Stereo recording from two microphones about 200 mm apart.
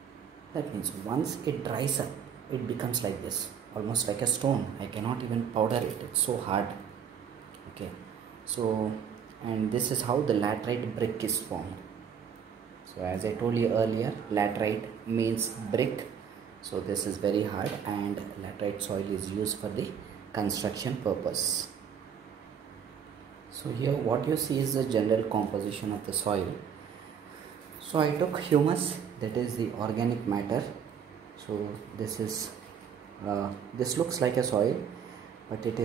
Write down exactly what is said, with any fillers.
That means once it dries up, it becomes like this, almost like a stone. I cannot even powder it, it's so hard. Okay, so and this is how the laterite brick is formed. So as I told you earlier, laterite means brick, so this is very hard, and laterite soil is used for the construction purpose. So here what you see is the general composition of the soil. So I took humus, that is the organic matter. So this is uh, this looks like a soil, but it is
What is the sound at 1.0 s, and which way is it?
Speech, 20° right (ahead or behind).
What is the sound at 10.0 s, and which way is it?
Speech, 20° right (ahead or behind).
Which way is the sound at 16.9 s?
25° right (ahead or behind).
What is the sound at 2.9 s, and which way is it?
Speech, 20° right (ahead or behind).